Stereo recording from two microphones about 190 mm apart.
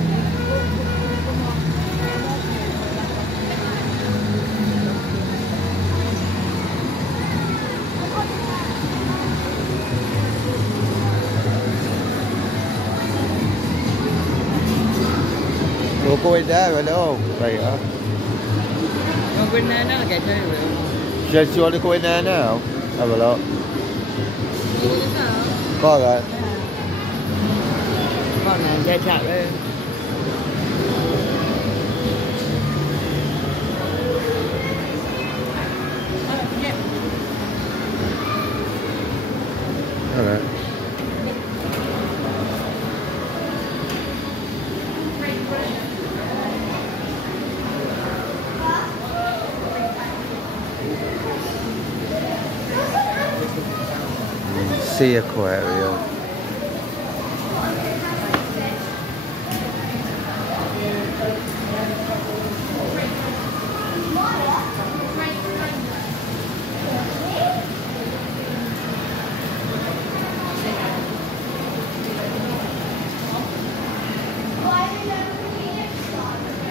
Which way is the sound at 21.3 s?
Centre (ahead or behind).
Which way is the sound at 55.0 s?
5° right (ahead or behind).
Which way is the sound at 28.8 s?
45° left (ahead or behind).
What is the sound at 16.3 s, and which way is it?
Speech, 25° right (ahead or behind).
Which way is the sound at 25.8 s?
15° right (ahead or behind).